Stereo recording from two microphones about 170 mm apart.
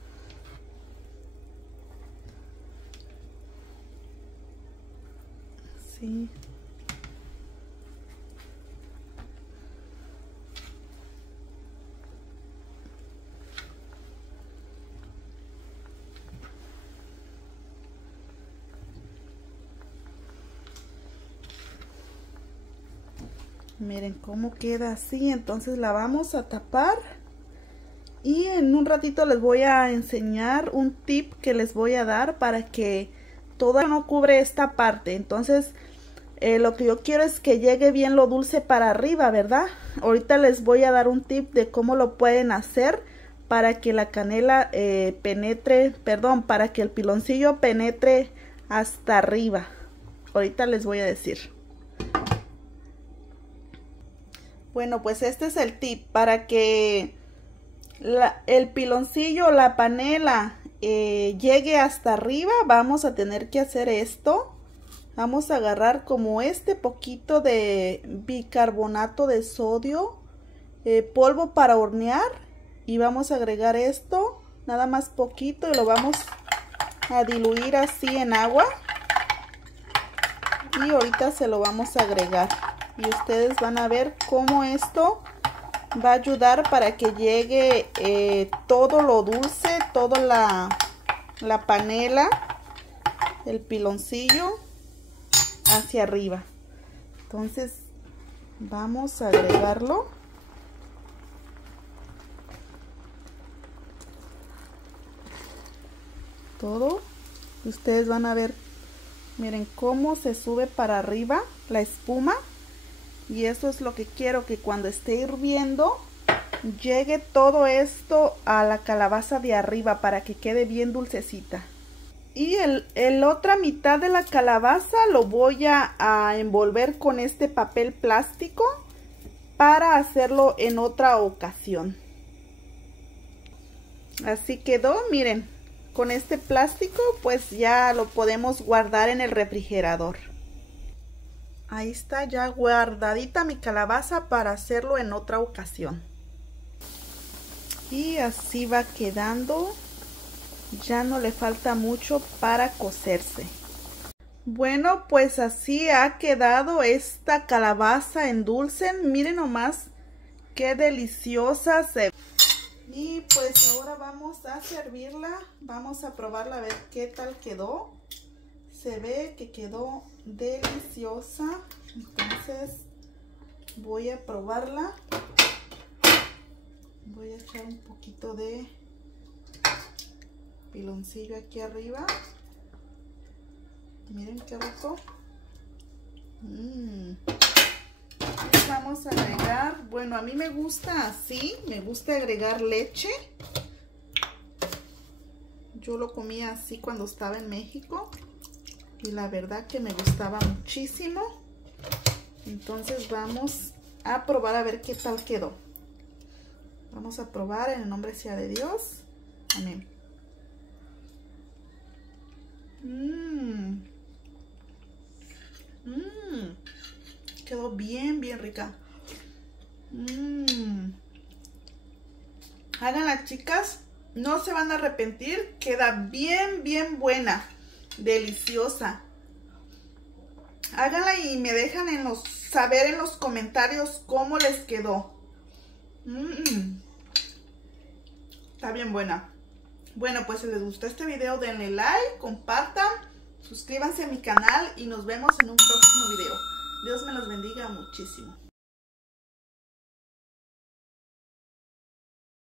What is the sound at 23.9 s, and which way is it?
A woman's voice, 10° left (ahead or behind).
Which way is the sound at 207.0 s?
15° left (ahead or behind).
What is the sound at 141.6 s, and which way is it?
A woman's voice, centre (ahead or behind).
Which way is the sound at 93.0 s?
Centre (ahead or behind).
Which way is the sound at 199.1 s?
20° left (ahead or behind).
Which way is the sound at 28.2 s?
30° left (ahead or behind).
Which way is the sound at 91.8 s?
5° right (ahead or behind).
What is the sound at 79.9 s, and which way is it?
Dishes, centre (ahead or behind).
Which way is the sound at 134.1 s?
5° left (ahead or behind).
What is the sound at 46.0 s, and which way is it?
A woman's voice, 5° left (ahead or behind).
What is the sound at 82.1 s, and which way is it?
Speech, centre (ahead or behind).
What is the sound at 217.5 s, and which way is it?
A woman's voice, centre (ahead or behind).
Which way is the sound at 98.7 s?
20° left (ahead or behind).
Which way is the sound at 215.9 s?
5° right (ahead or behind).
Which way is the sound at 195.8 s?
30° left (ahead or behind).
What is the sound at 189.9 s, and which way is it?
Speech, 10° left (ahead or behind).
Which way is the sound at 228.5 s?
10° right (ahead or behind).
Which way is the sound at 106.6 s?
20° left (ahead or behind).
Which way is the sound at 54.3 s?
Centre (ahead or behind).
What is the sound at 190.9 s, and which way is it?
A woman's voice, 30° left (ahead or behind).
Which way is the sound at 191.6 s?
45° left (ahead or behind).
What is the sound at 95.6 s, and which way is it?
A woman's voice, 5° left (ahead or behind).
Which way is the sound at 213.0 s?
10° right (ahead or behind).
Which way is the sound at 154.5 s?
5° left (ahead or behind).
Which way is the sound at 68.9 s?
Centre (ahead or behind).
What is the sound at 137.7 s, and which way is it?
A woman's voice, 5° left (ahead or behind).